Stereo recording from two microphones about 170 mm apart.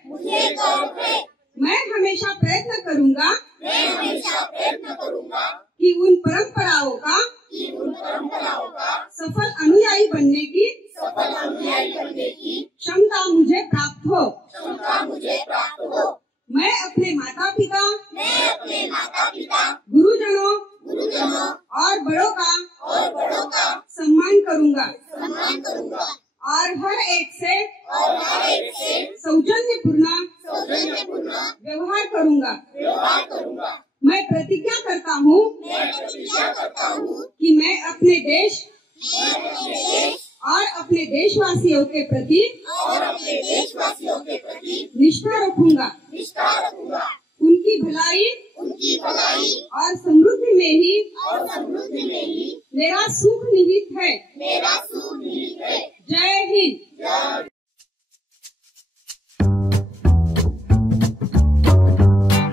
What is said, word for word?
मुझे गर्व है। मैं हमेशा प्रयत्न करूंगा मैं हमेशा प्रयत्न करूंगा कि उन परंपराओं का कि उन परंपराओं का सफल अनुयायी बनने की सफल अनुयायी बनने की क्षमता मुझे प्राप्त हो क्षमता मुझे प्राप्त हो। मैं अपने माता पिता मैं अपने माता पिता गुरुजनों गुरुजनों और बड़ों का और बड़ों का सम्मान करूंगा सम्मान करूंगा और हर एक से और हर एक से सौजन्यपूर्ण सौजन्यपूर्ण व्यवहार करूंगा व्यवहार करूंगा। मैं प्रतिज्ञा करता हूँ मैं प्रतिज्ञा करता हूँ कि मैं अपने देश और अपने देशवासियों के प्रति और अपने देशवासियों के प्रति निष्ठा रखूंगा निष्ठा रखूंगा। उनकी भलाई उनकी भलाई और समृद्धि में ही और समृद्धि में ही मेरा सुख निहित है मेरा सुख निहित है। जय हिंद।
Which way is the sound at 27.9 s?
25° left (ahead or behind).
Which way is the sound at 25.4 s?
25° left (ahead or behind).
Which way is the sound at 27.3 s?
10° left (ahead or behind).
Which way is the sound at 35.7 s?
25° left (ahead or behind).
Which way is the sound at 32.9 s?
25° left (ahead or behind).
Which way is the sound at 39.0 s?
25° left (ahead or behind).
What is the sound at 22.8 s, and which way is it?
Battle cry, 25° left (ahead or behind).